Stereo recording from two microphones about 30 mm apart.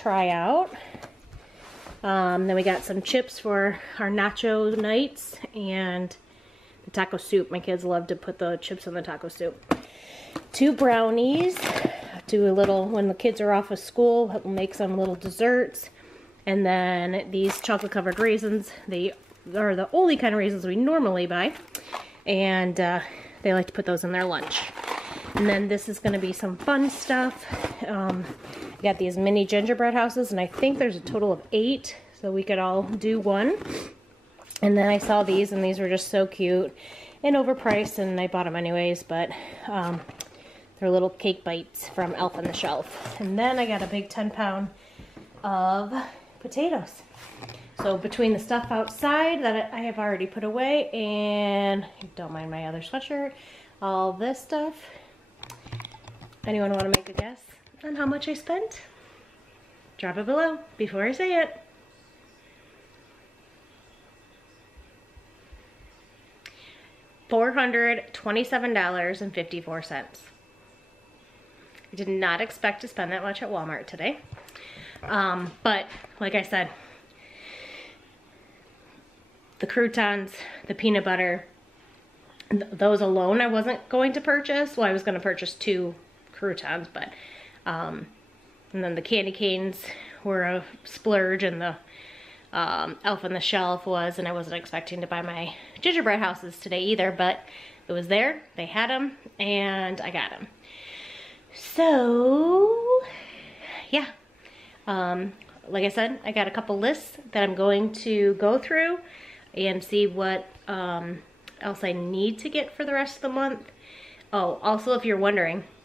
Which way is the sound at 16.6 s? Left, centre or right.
Centre.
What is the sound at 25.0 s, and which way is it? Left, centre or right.
Horse, right.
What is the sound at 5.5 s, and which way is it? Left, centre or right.
Speech, centre.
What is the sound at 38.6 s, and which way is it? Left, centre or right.
Speech, right.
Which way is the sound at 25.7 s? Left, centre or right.
Centre.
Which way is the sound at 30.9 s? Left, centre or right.
Right.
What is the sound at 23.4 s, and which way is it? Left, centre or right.
A woman's voice, centre.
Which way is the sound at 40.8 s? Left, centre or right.
Right.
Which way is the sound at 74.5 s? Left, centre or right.
Centre.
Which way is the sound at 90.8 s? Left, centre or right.
Centre.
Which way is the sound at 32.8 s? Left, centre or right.
Centre.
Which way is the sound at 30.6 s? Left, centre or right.
Right.